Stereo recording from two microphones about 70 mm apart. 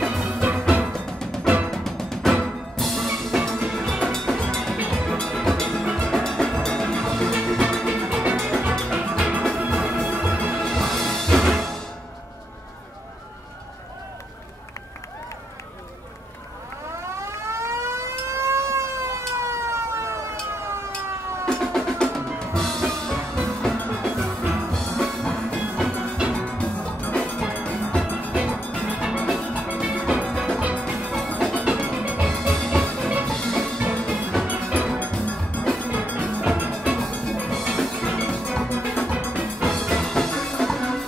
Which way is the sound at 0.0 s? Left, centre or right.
Centre.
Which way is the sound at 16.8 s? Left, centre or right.
Right.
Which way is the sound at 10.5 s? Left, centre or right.
Centre.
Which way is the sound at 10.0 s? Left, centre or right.
Centre.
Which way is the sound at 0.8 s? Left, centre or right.
Centre.